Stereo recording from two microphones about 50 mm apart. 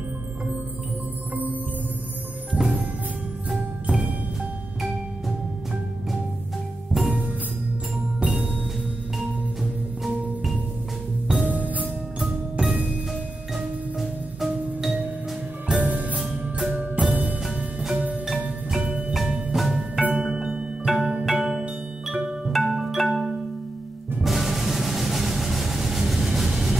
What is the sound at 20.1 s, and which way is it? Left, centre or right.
Music, centre.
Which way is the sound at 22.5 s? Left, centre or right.
Centre.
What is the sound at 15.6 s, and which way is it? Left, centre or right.
Music, right.